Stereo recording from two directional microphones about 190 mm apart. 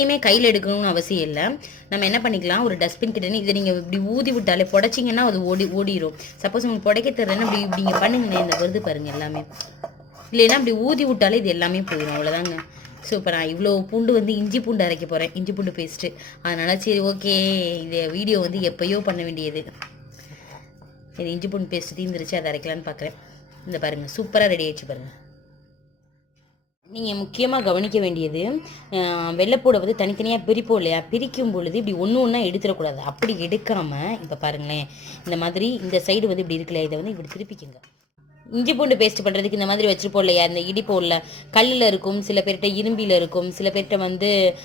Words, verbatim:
எதையுமே கையில் எடுக்கணும்னு அவசியம் இல்லை. நம்ம என்ன பண்ணிக்கலாம், ஒரு டஸ்ட்பின் கிட்ட இதை நீங்கள் இப்படி ஊதி விட்டாலே புடைச்சிங்கன்னா அது ஓடி ஓடிடும். சப்போஸ் உங்களுக்கு புடைக்க தெரியலன்னா இப்படி இப்படி நீங்கள் பண்ணுங்கண்ணே, இந்த வருது பாருங்கள் எல்லாமே. இல்லைன்னா அப்படி ஊதி விட்டாலே இது எல்லாமே போயிடும். அவ்வளோதாங்க. ஸோ இப்போ நான் இவ்வளோ பூண்டு வந்து இஞ்சி பூண்டு அரைக்க போகிறேன், இஞ்சி பூண்டு பேஸ்ட்டு. அதனால் சரி ஓகே, இந்த வீடியோ வந்து எப்போயோ பண்ண வேண்டியது. இது இஞ்சி பூண்டு பேஸ்ட்டு தீந்துருச்சு, அதை அரைக்கலான்னு பார்க்குறேன். இந்த பாருங்கள் சூப்பராக ரெடி ஆகிடுச்சு பாருங்கள். நீங்கள் முக்கியமாக கவனிக்க வேண்டியது, வெள்ளைப்பூடை வந்து தனித்தனியாக பிரிப்போம் இல்லையா, பிரிக்கும் பொழுது இப்படி ஒன்று ஒன்றா எடுத்துடக்கூடாது. அப்படி எடுக்காமல் இப்போ பாருங்களேன், இந்த மாதிரி இந்த சைடு வந்து இப்படி இருக்குல்ல, இதை வந்து இப்படி திருப்பிக்குங்க. இஞ்சி பூண்டு பேஸ்ட் பண்ணுறதுக்கு இந்த மாதிரி வச்சுருப்போம் இல்லையா, இந்த இடிப்போம்ல கல்லில் இருக்கும், சில பேர்கிட்ட இரும்பியில் இருக்கும், சில பேர்கிட்ட வந்து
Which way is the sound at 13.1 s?
45° left (ahead or behind).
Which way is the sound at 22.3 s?
45° left (ahead or behind).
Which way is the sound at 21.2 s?
50° left (ahead or behind).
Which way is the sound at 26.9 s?
30° left (ahead or behind).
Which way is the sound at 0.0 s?
45° left (ahead or behind).